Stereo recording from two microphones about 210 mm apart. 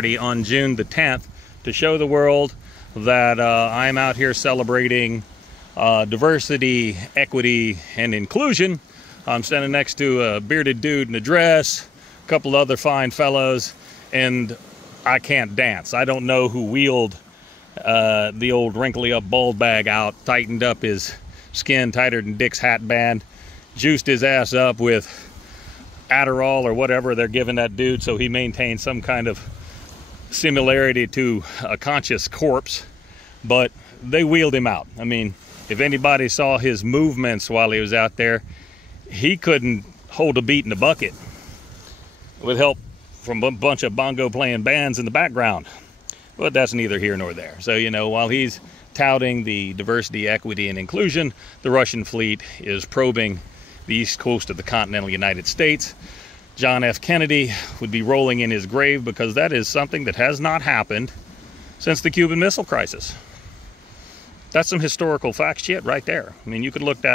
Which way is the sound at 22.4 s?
Centre (ahead or behind).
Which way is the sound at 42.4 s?
10° right (ahead or behind).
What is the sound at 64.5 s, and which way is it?
Speech, 5° right (ahead or behind).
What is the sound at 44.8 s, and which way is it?
Speech, centre (ahead or behind).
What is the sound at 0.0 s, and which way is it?
Speech, 5° right (ahead or behind).